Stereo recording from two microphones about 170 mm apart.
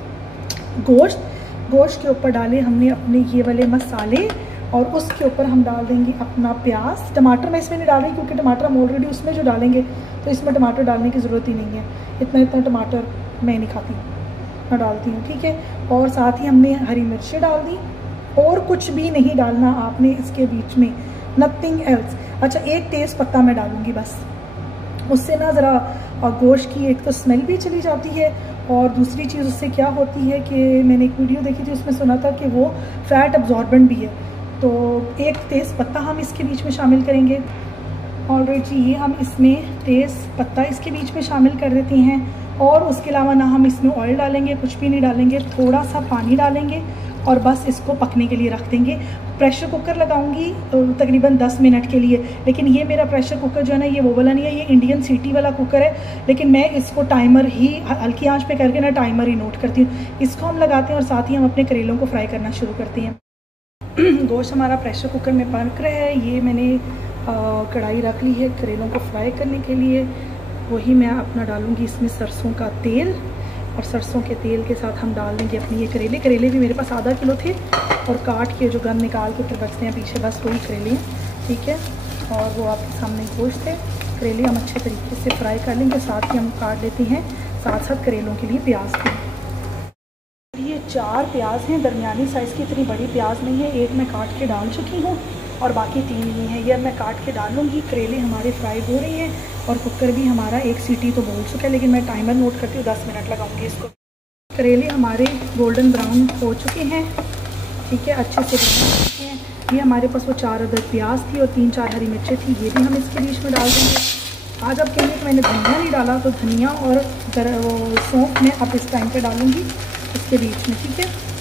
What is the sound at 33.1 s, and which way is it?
A woman's voice, 10° right (ahead or behind).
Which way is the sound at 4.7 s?
15° right (ahead or behind).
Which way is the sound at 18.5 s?
15° right (ahead or behind).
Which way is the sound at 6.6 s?
15° right (ahead or behind).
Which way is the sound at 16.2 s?
15° right (ahead or behind).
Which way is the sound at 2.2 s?
10° right (ahead or behind).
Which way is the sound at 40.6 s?
Centre (ahead or behind).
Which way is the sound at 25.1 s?
15° right (ahead or behind).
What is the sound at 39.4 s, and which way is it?
Speech, 5° right (ahead or behind).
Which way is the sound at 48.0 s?
5° right (ahead or behind).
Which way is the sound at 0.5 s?
10° right (ahead or behind).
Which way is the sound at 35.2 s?
10° right (ahead or behind).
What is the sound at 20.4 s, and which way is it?
A woman's voice, 15° right (ahead or behind).